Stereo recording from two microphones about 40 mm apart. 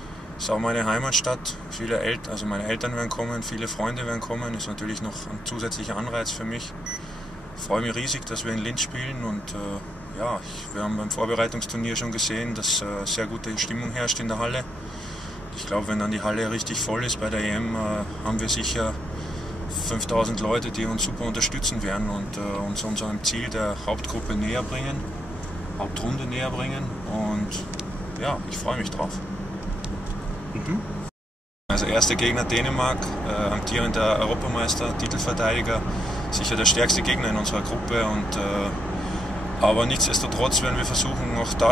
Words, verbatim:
Es ist auch meine Heimatstadt, viele Eltern, also meine Eltern werden kommen, viele Freunde werden kommen, ist natürlich noch ein zusätzlicher Anreiz für mich. Ich freue mich riesig, dass wir in Linz spielen und äh, ja, ich, wir haben beim Vorbereitungsturnier schon gesehen, dass äh, sehr gute Stimmung herrscht in der Halle. Ich glaube, wenn dann die Halle richtig voll ist bei der E M, äh, haben wir sicher fünftausend Leute, die uns super unterstützen werden und äh, uns unserem Ziel der Hauptgruppe näher bringen, Hauptrunde näher bringen und ja, ich freue mich drauf. Mhm. Also erster Gegner Dänemark, äh, amtierender Europameister, Titelverteidiger, sicher der stärkste Gegner in unserer Gruppe. Und, äh, aber nichtsdestotrotz werden wir versuchen, auch da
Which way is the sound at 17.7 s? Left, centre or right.
Left.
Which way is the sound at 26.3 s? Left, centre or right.
Centre.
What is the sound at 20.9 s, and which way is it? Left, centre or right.
Speech, centre.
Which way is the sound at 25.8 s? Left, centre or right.
Left.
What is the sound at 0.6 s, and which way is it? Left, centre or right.
Speech, centre.